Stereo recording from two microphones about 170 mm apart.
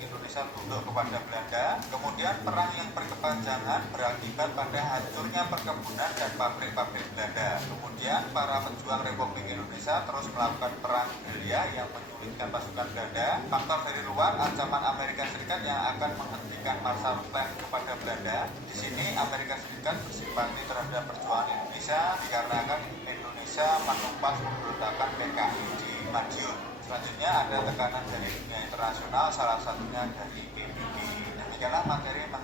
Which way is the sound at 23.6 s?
20° right (ahead or behind).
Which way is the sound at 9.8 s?
20° right (ahead or behind).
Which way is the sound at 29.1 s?
20° right (ahead or behind).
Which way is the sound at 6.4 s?
20° right (ahead or behind).